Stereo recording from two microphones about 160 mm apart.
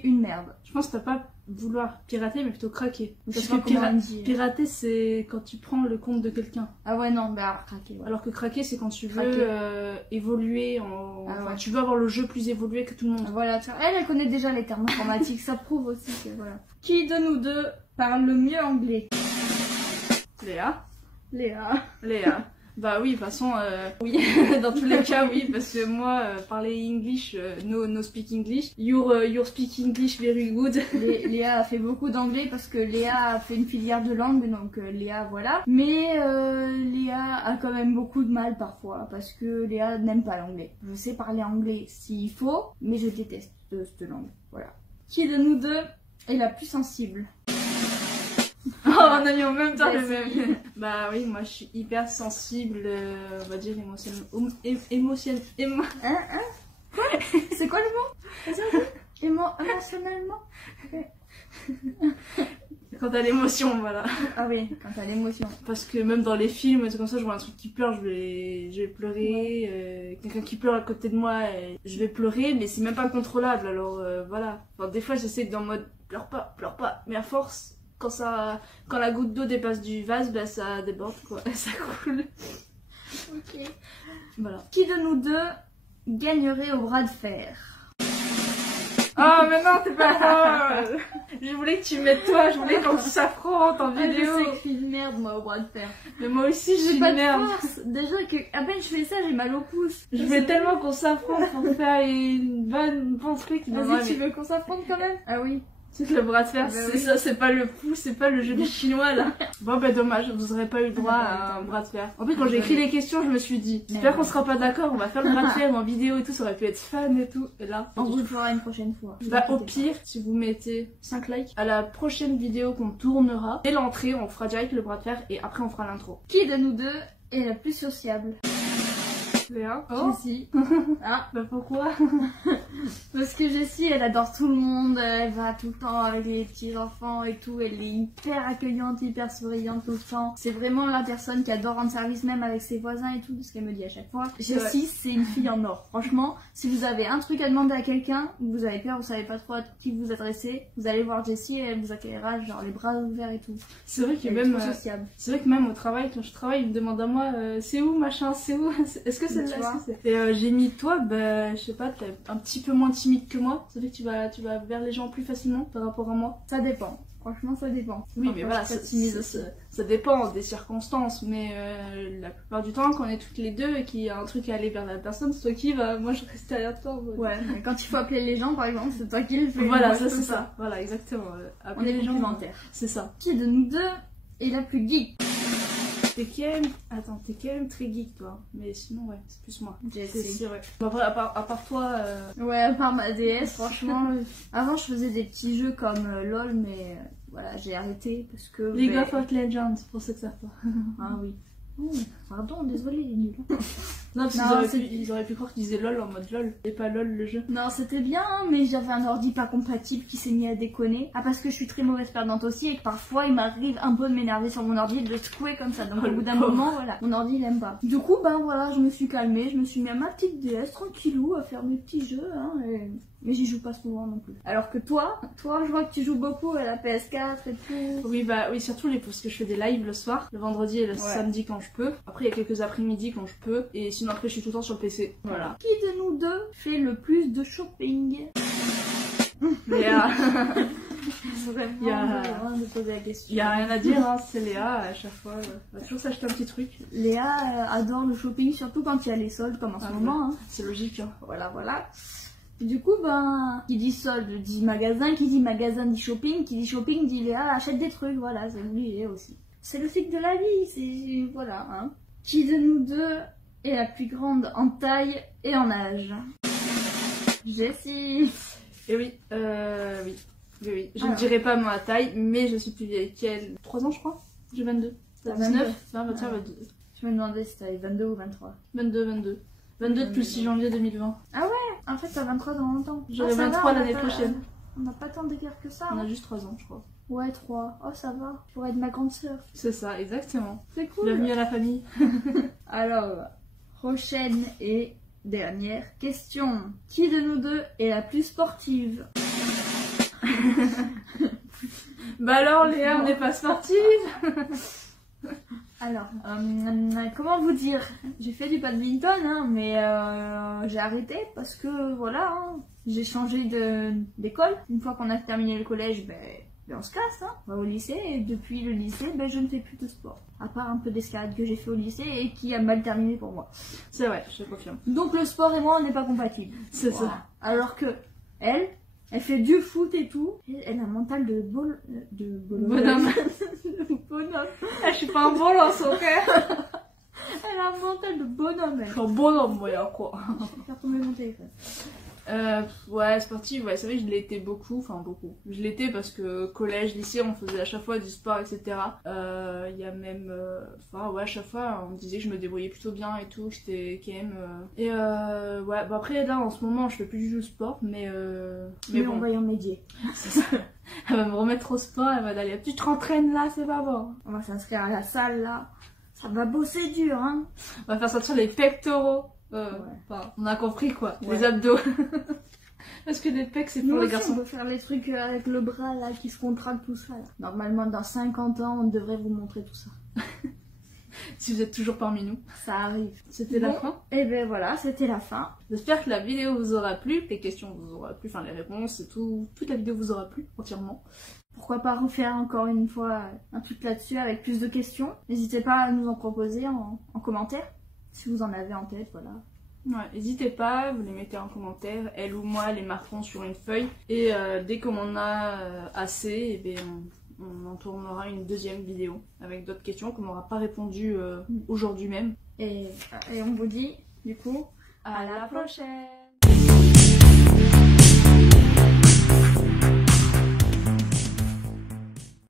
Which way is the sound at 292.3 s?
20° right (ahead or behind).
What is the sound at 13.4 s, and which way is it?
A woman's voice, 20° right (ahead or behind).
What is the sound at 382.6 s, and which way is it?
Speech, 20° right (ahead or behind).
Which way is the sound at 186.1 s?
10° left (ahead or behind).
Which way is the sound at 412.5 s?
15° right (ahead or behind).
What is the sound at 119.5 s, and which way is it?
Speech, 10° left (ahead or behind).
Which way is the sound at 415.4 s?
Centre (ahead or behind).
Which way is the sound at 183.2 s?
20° right (ahead or behind).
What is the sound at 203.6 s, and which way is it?
Speech, centre (ahead or behind).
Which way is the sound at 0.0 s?
20° right (ahead or behind).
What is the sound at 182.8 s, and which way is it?
Speech, centre (ahead or behind).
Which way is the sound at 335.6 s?
15° right (ahead or behind).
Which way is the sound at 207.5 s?
20° right (ahead or behind).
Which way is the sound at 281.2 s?
20° right (ahead or behind).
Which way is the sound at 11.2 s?
20° right (ahead or behind).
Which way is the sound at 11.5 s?
Centre (ahead or behind).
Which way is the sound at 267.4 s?
15° right (ahead or behind).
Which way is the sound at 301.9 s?
10° left (ahead or behind).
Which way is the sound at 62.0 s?
20° right (ahead or behind).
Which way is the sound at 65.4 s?
Centre (ahead or behind).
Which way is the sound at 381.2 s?
5° left (ahead or behind).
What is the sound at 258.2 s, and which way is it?
A woman's voice, 15° right (ahead or behind).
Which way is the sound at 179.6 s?
Centre (ahead or behind).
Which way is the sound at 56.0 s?
15° right (ahead or behind).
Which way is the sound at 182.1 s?
15° right (ahead or behind).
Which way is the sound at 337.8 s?
20° right (ahead or behind).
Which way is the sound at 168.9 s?
20° right (ahead or behind).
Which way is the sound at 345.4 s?
5° left (ahead or behind).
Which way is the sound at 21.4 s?
15° right (ahead or behind).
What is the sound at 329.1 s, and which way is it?
A woman's voice, 20° right (ahead or behind).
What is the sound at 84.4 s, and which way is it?
Speech, 5° left (ahead or behind).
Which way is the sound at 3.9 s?
20° right (ahead or behind).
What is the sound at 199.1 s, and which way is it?
Speech, centre (ahead or behind).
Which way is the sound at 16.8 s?
20° right (ahead or behind).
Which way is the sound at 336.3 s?
20° right (ahead or behind).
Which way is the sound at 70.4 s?
Centre (ahead or behind).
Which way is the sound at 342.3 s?
5° left (ahead or behind).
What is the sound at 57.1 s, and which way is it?
Speech, 5° left (ahead or behind).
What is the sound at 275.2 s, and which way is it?
A woman's voice, 20° right (ahead or behind).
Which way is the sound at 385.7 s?
10° left (ahead or behind).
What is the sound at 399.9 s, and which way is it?
Speech, 5° left (ahead or behind).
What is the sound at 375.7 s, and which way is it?
Speech, 20° right (ahead or behind).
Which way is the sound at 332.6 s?
5° left (ahead or behind).